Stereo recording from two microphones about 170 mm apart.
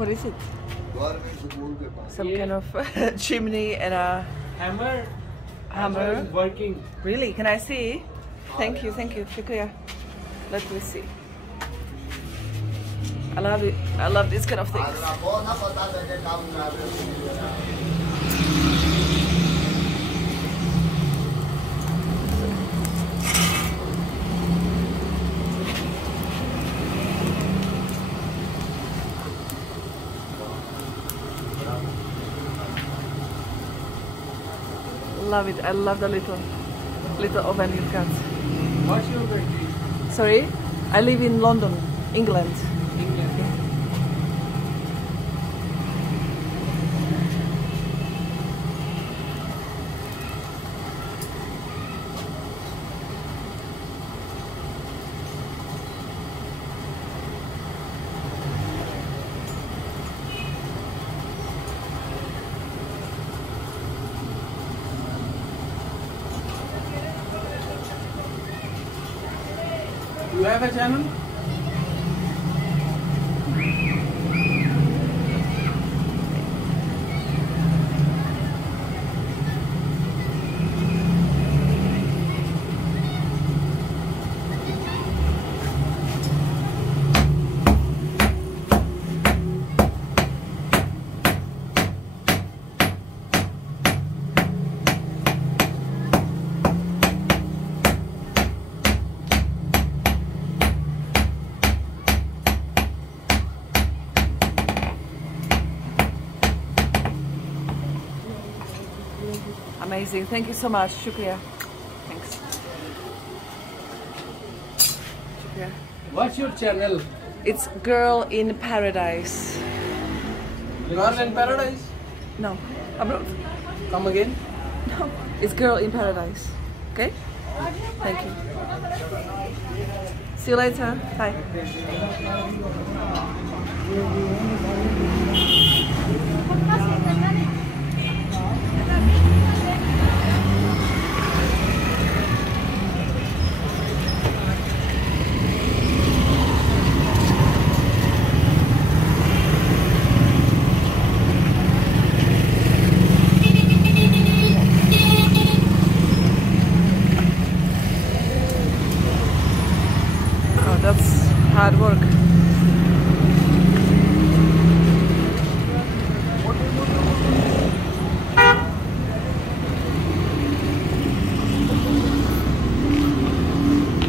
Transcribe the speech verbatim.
What is it? Some kind of chimney and a hammer. Hammer working. Really? Can I see? Thank you, thank you. Shukriya. Let me see. I love it. I love these kind of things. Love it. I love the little little oven you've got. What's your country? Sorry? I live in London, England. England. Yeah. You have a channel? Amazing. Thank you so much. Shukriya. Thanks. Shukriya. What's your channel? It's Girl in Paradise. Girl in Paradise? No. I'm not. Come again? No. It's Girl in Paradise. Okay? Thank you. See you later. Bye. That's hard work.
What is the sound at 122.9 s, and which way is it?
Speech, 10° right (ahead or behind).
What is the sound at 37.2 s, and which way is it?
Speech, 10° left (ahead or behind).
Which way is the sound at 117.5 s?
5° left (ahead or behind).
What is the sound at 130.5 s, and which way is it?
Speech, 5° left (ahead or behind).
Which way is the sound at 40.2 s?
15° left (ahead or behind).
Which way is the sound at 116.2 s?
20° left (ahead or behind).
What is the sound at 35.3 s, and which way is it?
Speech, 10° left (ahead or behind).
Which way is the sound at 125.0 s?
25° right (ahead or behind).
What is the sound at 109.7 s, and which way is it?
Speech, 10° left (ahead or behind).